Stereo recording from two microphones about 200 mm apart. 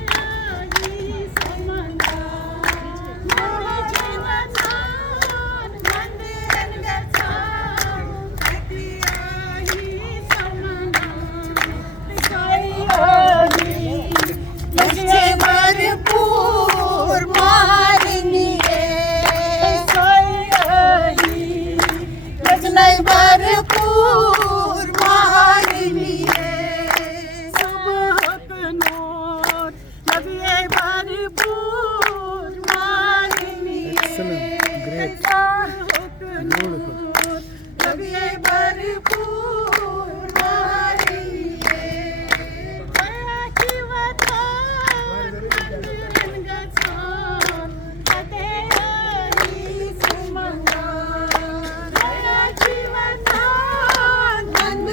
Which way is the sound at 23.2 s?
20° left (ahead or behind).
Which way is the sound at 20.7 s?
10° right (ahead or behind).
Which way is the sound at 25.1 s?
40° left (ahead or behind).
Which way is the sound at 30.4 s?
15° left (ahead or behind).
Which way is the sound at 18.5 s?
5° left (ahead or behind).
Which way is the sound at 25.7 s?
40° left (ahead or behind).